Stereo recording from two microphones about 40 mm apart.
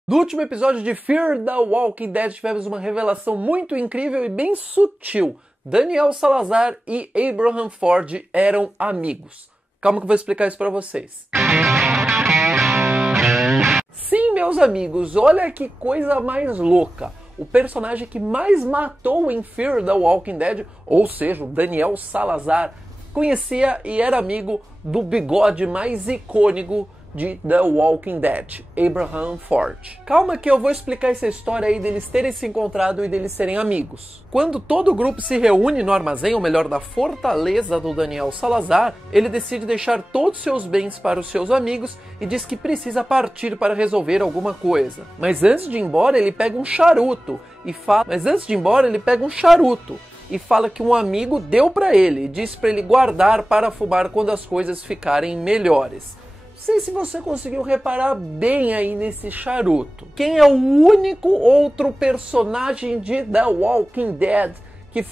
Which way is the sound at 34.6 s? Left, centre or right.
Right.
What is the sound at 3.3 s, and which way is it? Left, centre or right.
A woman's voice, right.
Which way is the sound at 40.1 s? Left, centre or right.
Right.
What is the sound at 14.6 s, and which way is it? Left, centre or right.
Speech, right.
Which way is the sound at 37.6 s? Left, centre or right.
Centre.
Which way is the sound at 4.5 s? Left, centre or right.
Right.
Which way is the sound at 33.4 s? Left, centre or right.
Right.